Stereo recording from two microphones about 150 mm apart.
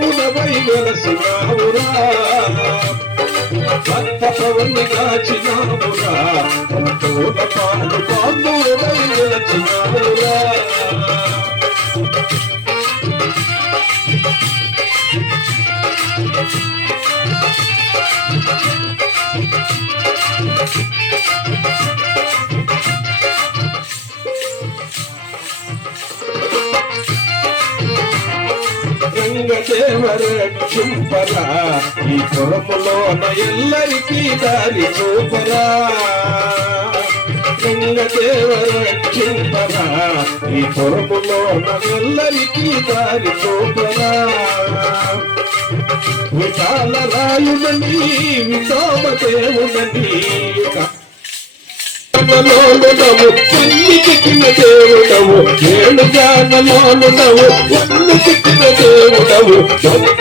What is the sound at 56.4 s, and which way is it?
Music, 45° right (ahead or behind).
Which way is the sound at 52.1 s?
40° right (ahead or behind).